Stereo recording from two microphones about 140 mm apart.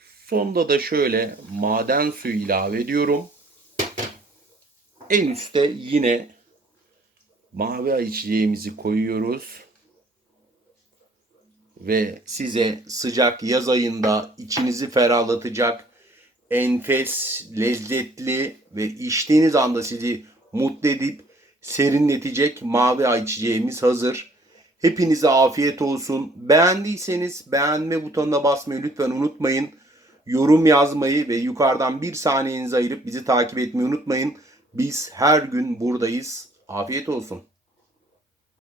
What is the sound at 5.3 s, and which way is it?
Speech, 35° right (ahead or behind).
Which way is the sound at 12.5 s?
35° right (ahead or behind).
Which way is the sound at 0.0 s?
90° right.